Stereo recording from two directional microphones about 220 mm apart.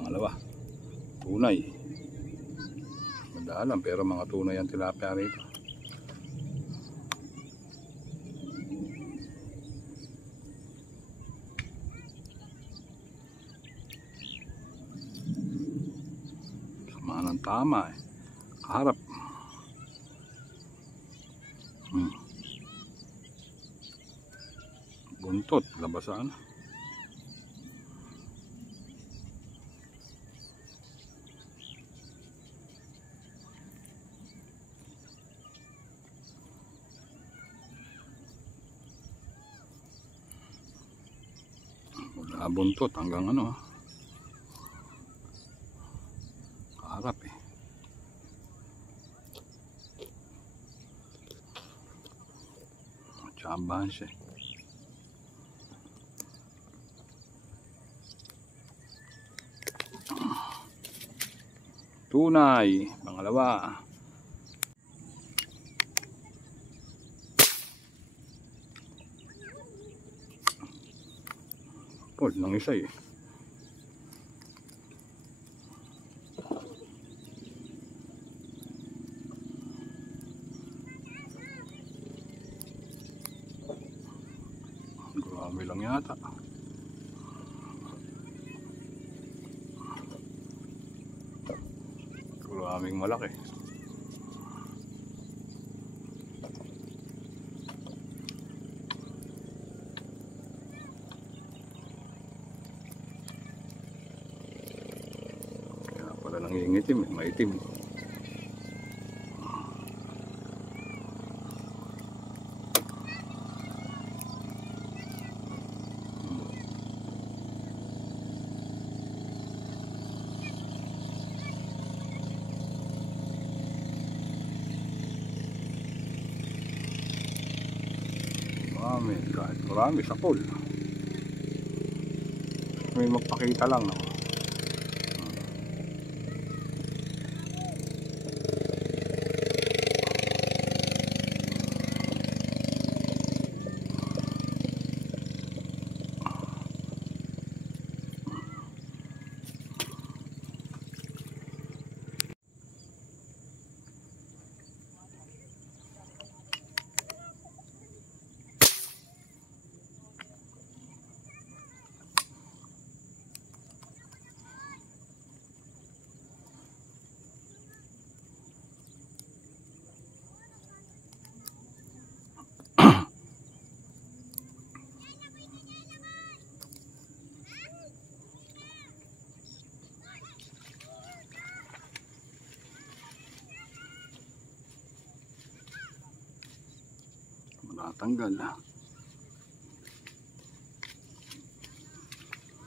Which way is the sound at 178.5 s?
50° left (ahead or behind).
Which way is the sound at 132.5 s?
35° left (ahead or behind).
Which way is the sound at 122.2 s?
25° left (ahead or behind).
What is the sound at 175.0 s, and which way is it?
Children playing, 50° left (ahead or behind).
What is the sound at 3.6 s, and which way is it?
Speech, 5° left (ahead or behind).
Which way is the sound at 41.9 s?
Centre (ahead or behind).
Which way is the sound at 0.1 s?
Centre (ahead or behind).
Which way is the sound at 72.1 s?
Centre (ahead or behind).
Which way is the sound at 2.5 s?
40° left (ahead or behind).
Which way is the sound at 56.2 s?
Centre (ahead or behind).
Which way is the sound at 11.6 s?
50° left (ahead or behind).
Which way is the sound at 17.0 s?
Centre (ahead or behind).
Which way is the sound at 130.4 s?
50° left (ahead or behind).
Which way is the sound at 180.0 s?
45° left (ahead or behind).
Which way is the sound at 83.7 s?
30° left (ahead or behind).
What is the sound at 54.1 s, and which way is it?
Bird, 50° left (ahead or behind).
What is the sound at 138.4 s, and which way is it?
Vehicle, 50° left (ahead or behind).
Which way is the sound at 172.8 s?
Centre (ahead or behind).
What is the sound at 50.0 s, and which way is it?
Cricket, centre (ahead or behind).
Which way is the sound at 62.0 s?
Centre (ahead or behind).